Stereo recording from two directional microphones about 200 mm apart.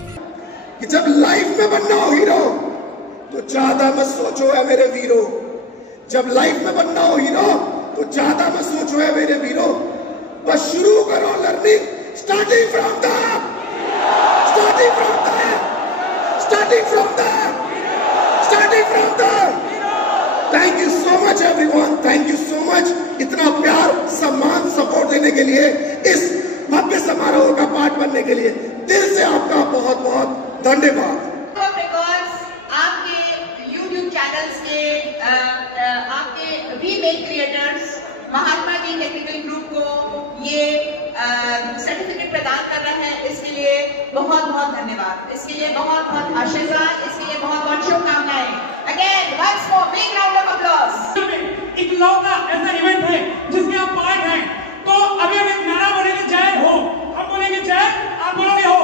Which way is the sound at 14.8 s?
40° left (ahead or behind).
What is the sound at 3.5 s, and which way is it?
A man's voice, 35° left (ahead or behind).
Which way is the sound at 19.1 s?
5° left (ahead or behind).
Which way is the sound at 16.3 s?
Centre (ahead or behind).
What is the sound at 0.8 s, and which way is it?
Speech, 50° left (ahead or behind).